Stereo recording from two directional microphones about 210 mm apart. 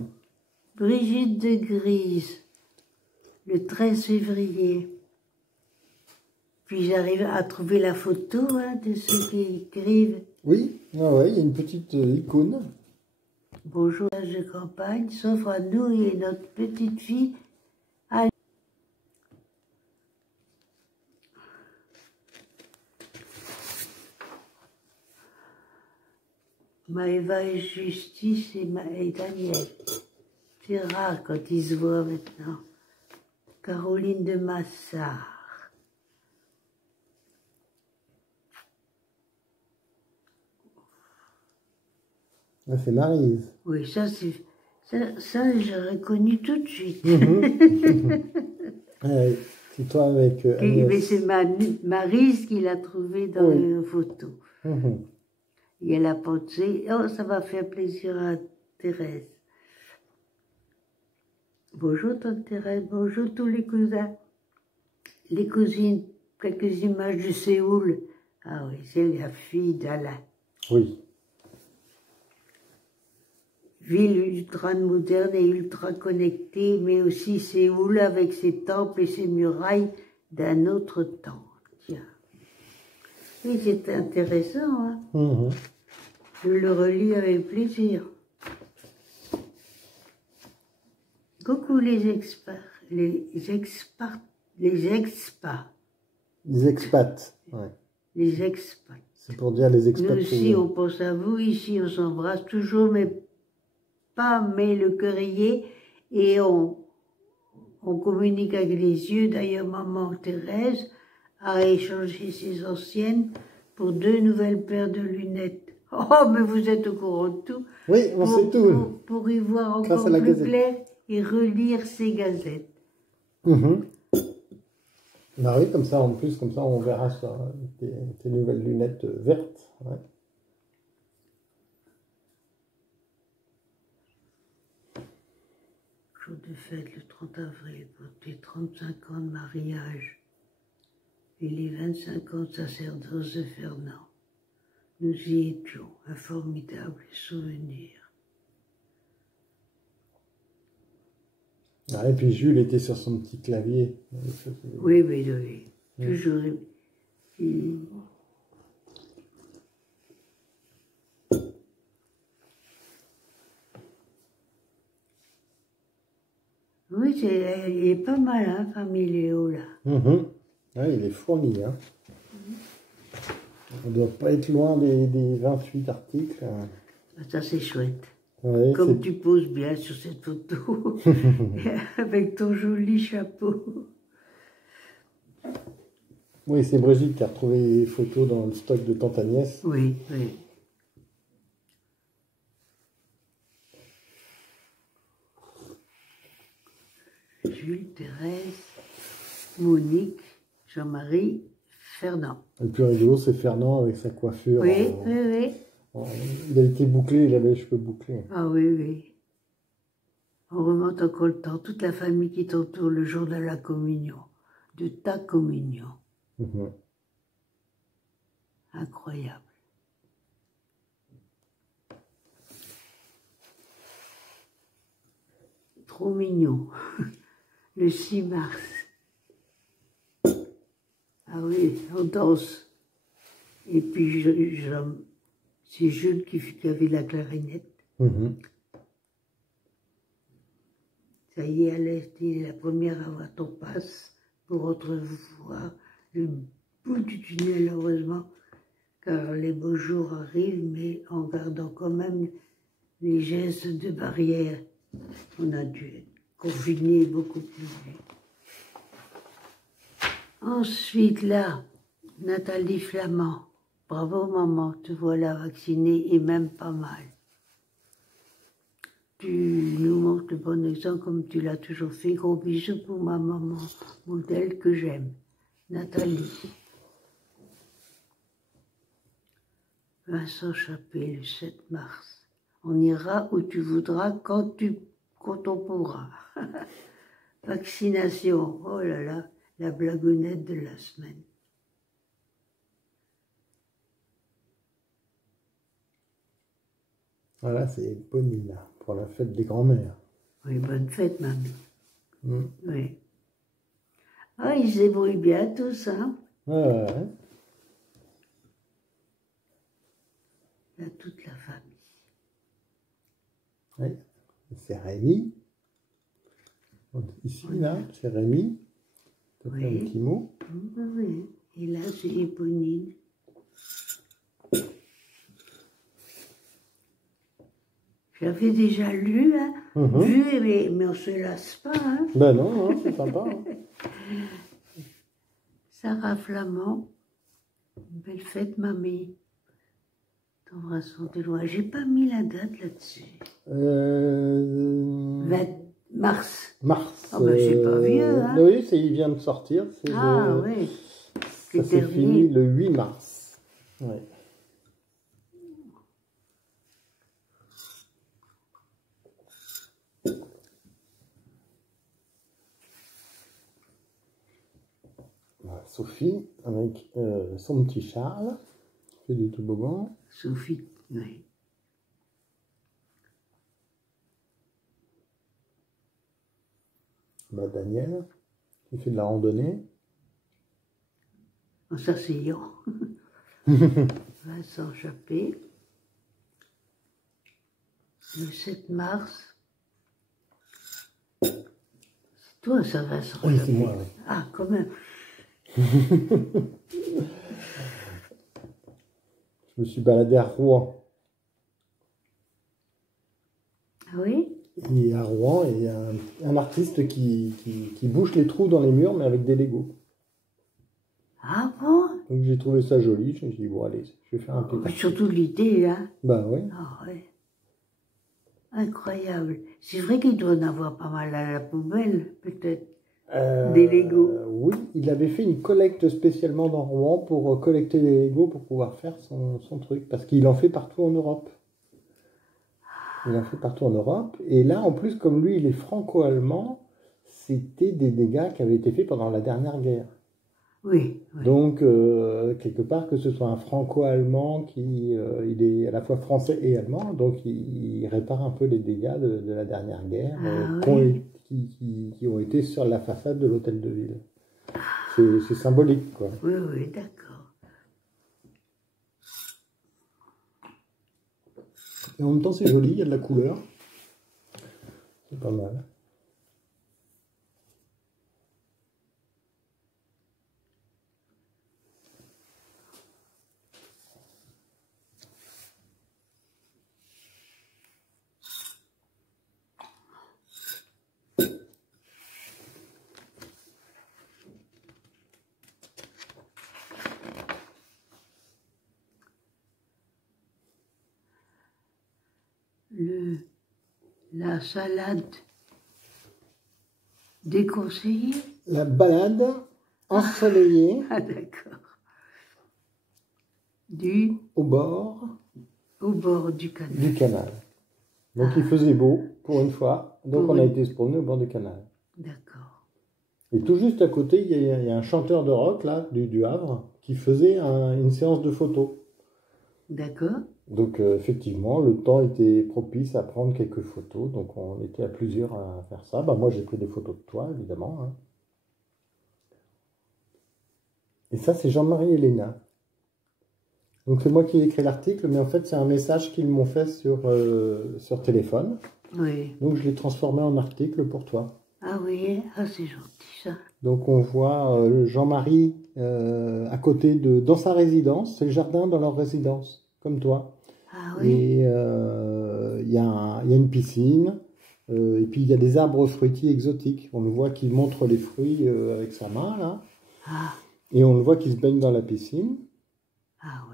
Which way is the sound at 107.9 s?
5° left (ahead or behind).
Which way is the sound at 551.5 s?
40° right (ahead or behind).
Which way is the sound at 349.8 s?
10° left (ahead or behind).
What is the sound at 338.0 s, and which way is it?
Speech, 5° left (ahead or behind).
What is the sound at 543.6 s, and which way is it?
Speech, 35° right (ahead or behind).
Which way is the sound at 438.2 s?
30° right (ahead or behind).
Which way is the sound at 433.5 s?
30° right (ahead or behind).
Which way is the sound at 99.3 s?
35° right (ahead or behind).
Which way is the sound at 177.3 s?
5° left (ahead or behind).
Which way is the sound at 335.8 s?
5° left (ahead or behind).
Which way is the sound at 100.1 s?
5° left (ahead or behind).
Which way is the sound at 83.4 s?
10° left (ahead or behind).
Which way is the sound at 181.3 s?
5° left (ahead or behind).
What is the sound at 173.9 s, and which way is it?
Speech, 40° right (ahead or behind).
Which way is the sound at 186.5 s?
35° right (ahead or behind).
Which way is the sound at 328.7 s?
10° left (ahead or behind).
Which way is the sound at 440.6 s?
10° left (ahead or behind).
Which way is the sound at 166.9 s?
5° left (ahead or behind).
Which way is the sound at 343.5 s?
25° right (ahead or behind).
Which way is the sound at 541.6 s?
Centre (ahead or behind).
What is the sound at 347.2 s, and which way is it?
Speech, 10° left (ahead or behind).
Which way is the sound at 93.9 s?
5° left (ahead or behind).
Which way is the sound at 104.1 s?
5° left (ahead or behind).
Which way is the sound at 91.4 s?
5° left (ahead or behind).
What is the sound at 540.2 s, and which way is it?
Speech, 35° right (ahead or behind).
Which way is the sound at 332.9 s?
10° left (ahead or behind).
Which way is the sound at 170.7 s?
35° right (ahead or behind).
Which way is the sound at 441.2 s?
30° right (ahead or behind).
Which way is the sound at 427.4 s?
30° right (ahead or behind).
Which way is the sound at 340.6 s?
5° left (ahead or behind).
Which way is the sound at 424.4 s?
30° right (ahead or behind).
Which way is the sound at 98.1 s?
5° left (ahead or behind).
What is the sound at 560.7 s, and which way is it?
Speech, 35° right (ahead or behind).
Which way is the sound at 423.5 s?
10° left (ahead or behind).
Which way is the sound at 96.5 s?
35° right (ahead or behind).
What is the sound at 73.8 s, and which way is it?
Speech, 10° left (ahead or behind).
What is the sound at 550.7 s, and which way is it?
Music, centre (ahead or behind).